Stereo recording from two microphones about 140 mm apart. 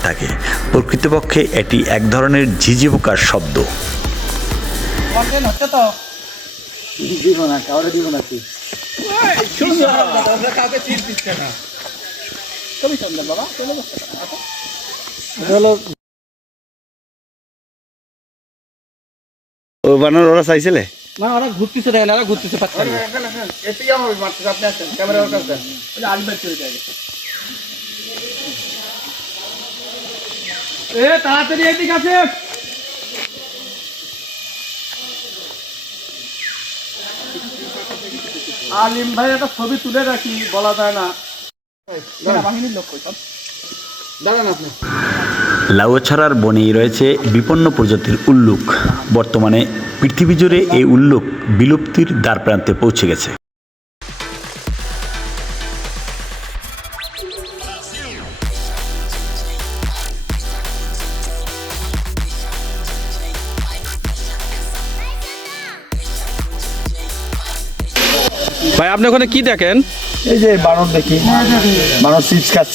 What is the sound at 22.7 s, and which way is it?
Speech, 25° right (ahead or behind).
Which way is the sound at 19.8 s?
Centre (ahead or behind).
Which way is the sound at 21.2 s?
55° right (ahead or behind).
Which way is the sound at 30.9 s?
15° right (ahead or behind).